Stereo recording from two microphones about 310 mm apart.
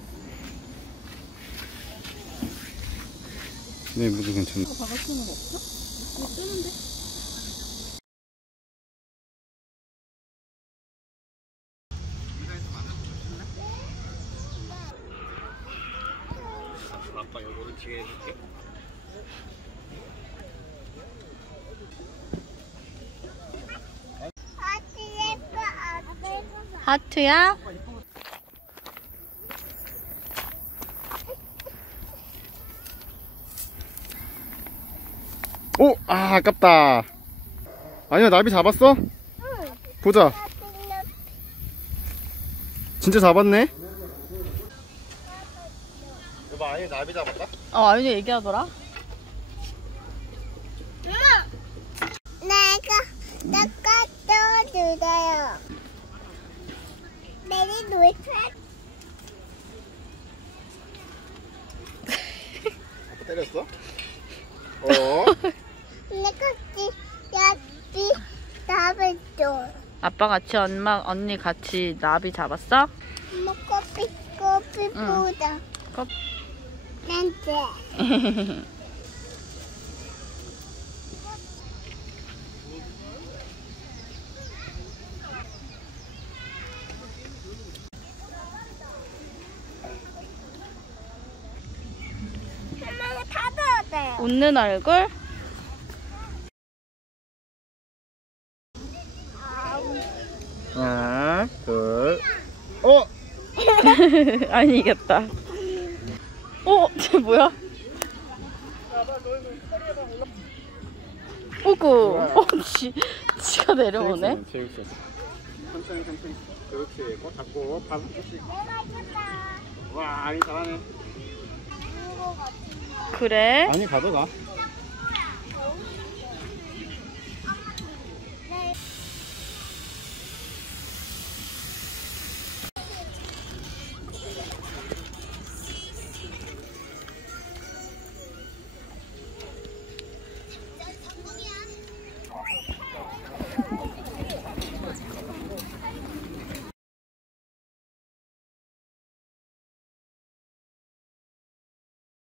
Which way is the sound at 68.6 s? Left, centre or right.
Centre.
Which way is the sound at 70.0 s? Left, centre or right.
Centre.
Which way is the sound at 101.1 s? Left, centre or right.
Centre.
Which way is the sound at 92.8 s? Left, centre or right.
Centre.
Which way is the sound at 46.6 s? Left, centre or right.
Centre.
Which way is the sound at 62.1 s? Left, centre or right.
Centre.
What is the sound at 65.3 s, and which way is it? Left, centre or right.
A child's voice, centre.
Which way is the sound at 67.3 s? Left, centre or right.
Centre.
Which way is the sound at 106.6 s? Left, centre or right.
Centre.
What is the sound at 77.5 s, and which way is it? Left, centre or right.
Speech, centre.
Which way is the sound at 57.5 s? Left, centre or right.
Left.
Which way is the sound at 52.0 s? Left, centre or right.
Centre.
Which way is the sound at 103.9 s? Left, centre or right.
Centre.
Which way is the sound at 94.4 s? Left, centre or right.
Centre.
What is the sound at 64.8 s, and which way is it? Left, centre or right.
Speech, centre.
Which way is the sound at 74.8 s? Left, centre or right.
Centre.